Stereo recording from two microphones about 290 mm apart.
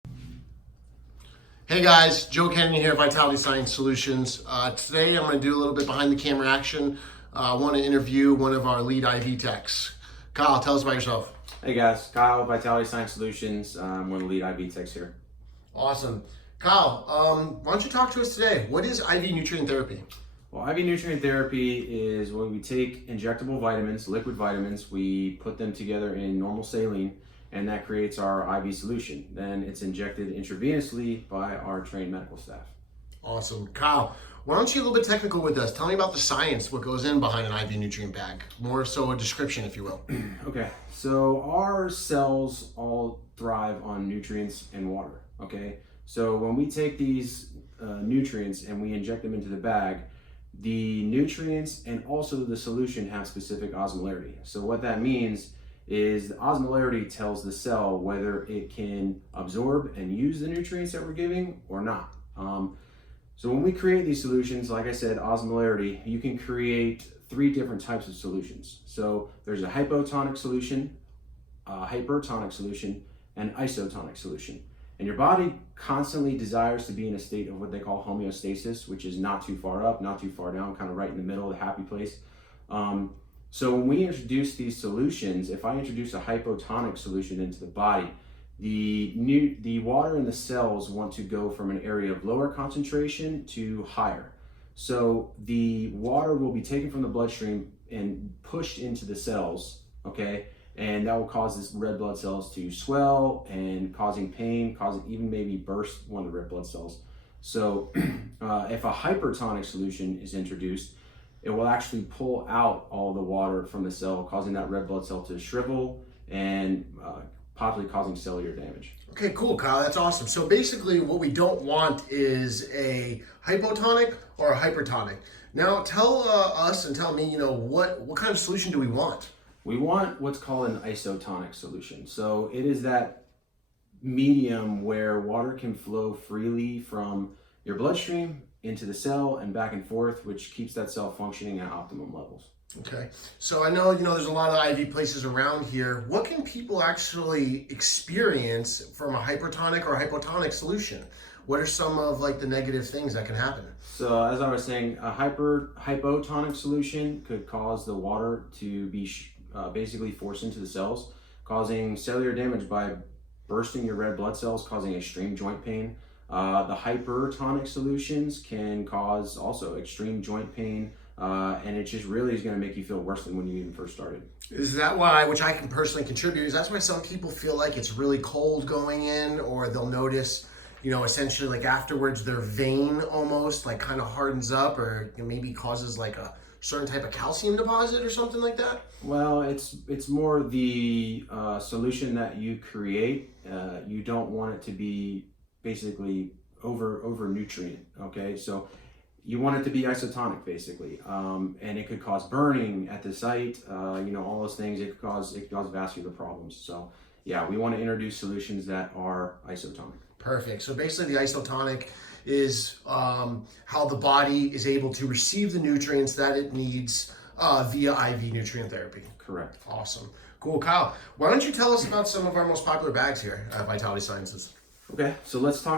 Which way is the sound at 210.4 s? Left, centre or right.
Centre.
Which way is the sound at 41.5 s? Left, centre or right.
Centre.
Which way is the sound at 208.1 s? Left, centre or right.
Centre.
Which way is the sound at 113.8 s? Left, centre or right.
Centre.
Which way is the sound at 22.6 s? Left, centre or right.
Centre.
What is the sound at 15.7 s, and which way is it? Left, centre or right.
A man's voice, centre.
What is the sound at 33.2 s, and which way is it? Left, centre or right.
Speech, centre.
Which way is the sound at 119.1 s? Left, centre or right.
Centre.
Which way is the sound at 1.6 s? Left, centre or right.
Centre.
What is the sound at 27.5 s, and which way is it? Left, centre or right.
Speech, centre.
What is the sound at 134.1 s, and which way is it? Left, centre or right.
Speech, centre.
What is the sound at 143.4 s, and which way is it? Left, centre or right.
A man's voice, centre.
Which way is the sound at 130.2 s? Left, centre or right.
Centre.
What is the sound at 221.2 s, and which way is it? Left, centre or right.
Speech, centre.